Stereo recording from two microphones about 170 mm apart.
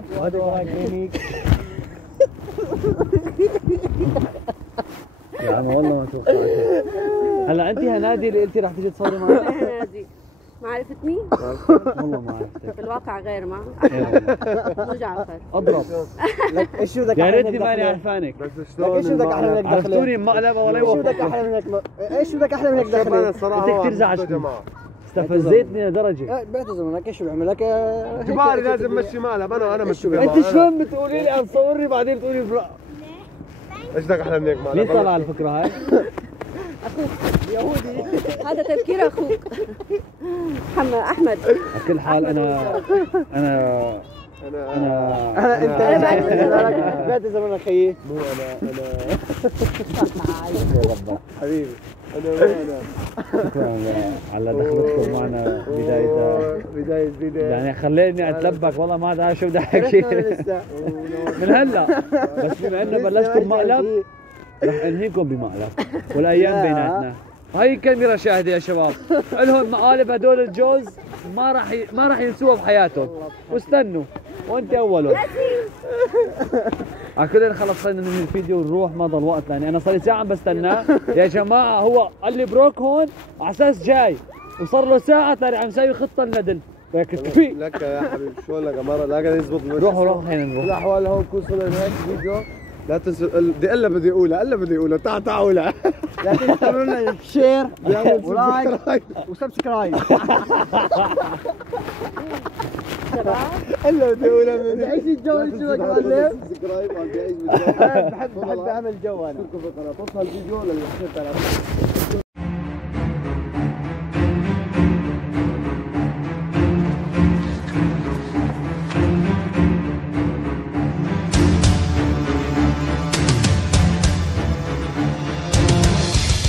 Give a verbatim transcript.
Warte mal, König. يعني والله ما توقعت. هلا انت هنادي اللي قلتي رح تيجي تصوري معي؟ هنادي ما عرفتني؟ والله ما عرفتك. الواقع غير ما مو جعفر اضرب لك ايش بدك يا ريتني ماني عرفانك. ايش بدك احلى منك دخله؟ عرفتوني مقلبه ولا ايش بدك احلى منك ايش بدك احلى منك دخله؟ انت كثير زعجتني استفزيتني لدرجه بعتذر منك. ايش بعمل لك؟ جباري لازم مشي مالها انا انا مشي انت شلون بتقولي لي عم تصورني بعدين بتقولي برا ايش بدك احلى منك مالها؟ مين طلع على الفكره هاي؟ اخوك يهودي هذا تفكير اخوك محمد احمد. على كل حال انا انا انا انا انا انت انا بعتذر منك خيي. مو انا انا حبيبي انا انا شكرا على دخلتكم معنا بدايه بدايه بدايه يعني خليني اتلبك والله ما عاد عارف شو بدي احكي من هلا. بس بما انه بلشتوا بمقلب رح انهيكم بمقلب والايام بيناتنا. هاي الكاميرا شاهده يا شباب، الهم مقالب هدول الجوز ما راح ي... ما راح ينسوها بحياتهم واستنوا وانت اولهم. على كل خلص خلينا ننهي الفيديو ونروح ما ضل وقت لاني انا صار لي ساعه عم بستناه يا جماعه. هو قال لي بروك هون على اساس جاي وصار له ساعه ترى عم يسوي خطه الندل. لك لك يا حبيبي شو لك مره لا قاعد يزبط الوش. روحوا روحوا خلينا نروح. الاحوال هون وصلنا لهيك فيديو. لا تنسوا بدي الا بدي اقولها الا بدي اقولها تعال تعال قولها. لا تنسوا تعملوا لنا شير ولايك وسبسكرايب. الا بدي اقولها بدي اعيش الجو شو بدك معلم؟ سبسكرايب بدي اعيش بالجو. انا بحب بحب اعمل جو انا. اشوفكم في القناه توصل الفيديو للعشرة آلاف.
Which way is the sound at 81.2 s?
65° right (ahead or behind).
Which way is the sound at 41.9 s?
55° right (ahead or behind).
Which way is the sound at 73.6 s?
55° right (ahead or behind).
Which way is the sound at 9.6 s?
15° right (ahead or behind).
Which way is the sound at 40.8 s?
15° right (ahead or behind).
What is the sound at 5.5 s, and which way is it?
Speech, 90° right.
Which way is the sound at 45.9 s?
Centre (ahead or behind).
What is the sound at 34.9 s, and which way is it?
A man's voice, 45° right (ahead or behind).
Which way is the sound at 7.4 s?
45° right (ahead or behind).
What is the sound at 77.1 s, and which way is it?
Speech, 75° right (ahead or behind).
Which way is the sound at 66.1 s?
55° right (ahead or behind).